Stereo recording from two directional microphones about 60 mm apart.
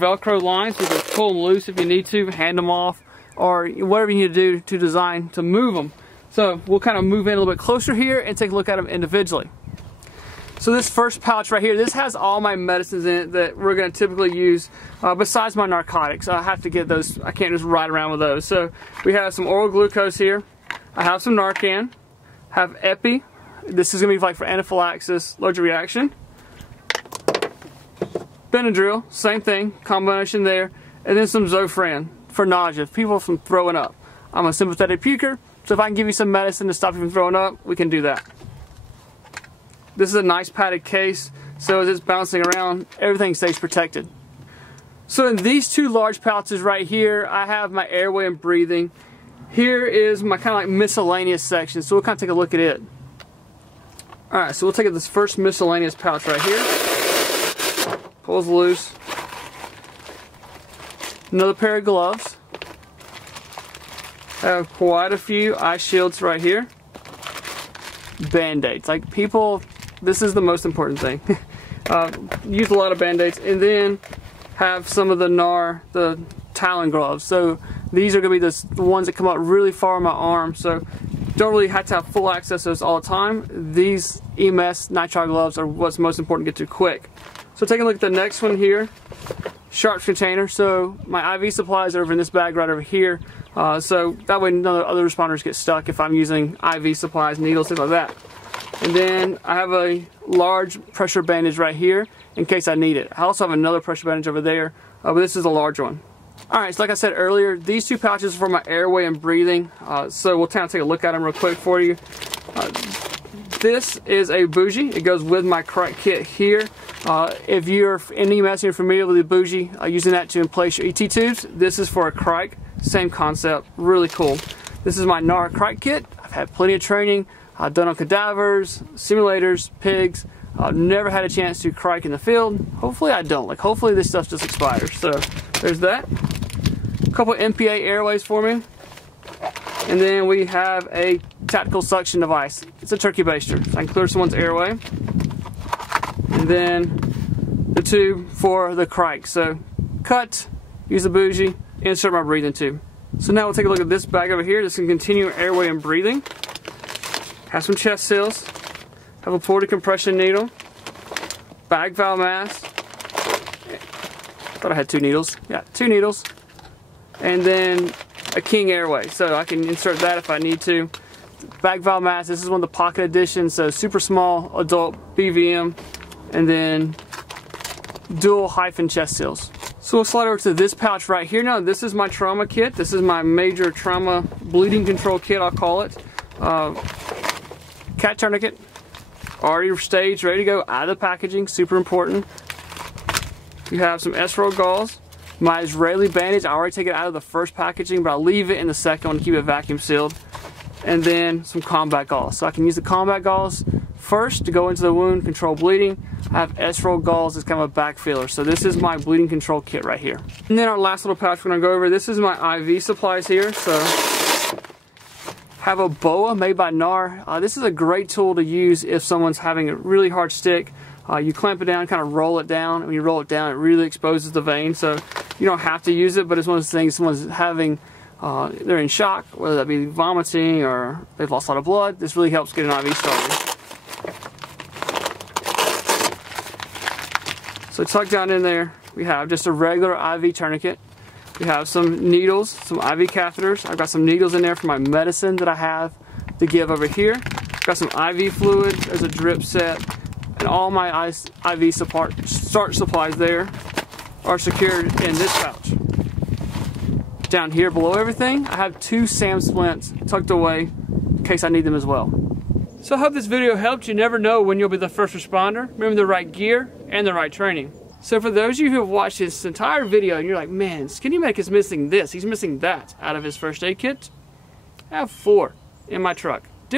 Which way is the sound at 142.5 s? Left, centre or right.
Left.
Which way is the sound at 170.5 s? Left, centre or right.
Left.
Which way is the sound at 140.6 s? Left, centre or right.
Left.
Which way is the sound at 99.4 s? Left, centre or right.
Left.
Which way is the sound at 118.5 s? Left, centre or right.
Left.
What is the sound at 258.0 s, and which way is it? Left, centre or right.
Speech, left.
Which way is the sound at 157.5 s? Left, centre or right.
Left.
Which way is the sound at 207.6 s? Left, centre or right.
Left.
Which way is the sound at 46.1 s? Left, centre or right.
Left.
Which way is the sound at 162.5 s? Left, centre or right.
Centre.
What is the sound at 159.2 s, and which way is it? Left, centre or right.
Speech, left.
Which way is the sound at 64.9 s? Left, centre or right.
Left.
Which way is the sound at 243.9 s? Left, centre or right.
Left.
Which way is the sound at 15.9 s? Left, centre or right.
Left.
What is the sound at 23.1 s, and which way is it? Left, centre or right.
Speech, left.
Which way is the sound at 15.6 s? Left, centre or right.
Left.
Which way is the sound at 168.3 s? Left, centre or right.
Left.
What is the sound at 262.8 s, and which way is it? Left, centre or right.
Speech, centre.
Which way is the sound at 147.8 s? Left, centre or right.
Left.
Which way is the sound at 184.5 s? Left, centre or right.
Left.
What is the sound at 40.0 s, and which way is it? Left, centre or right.
Speech, left.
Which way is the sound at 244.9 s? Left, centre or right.
Left.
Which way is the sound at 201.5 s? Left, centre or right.
Left.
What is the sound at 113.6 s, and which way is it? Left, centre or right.
Speech, left.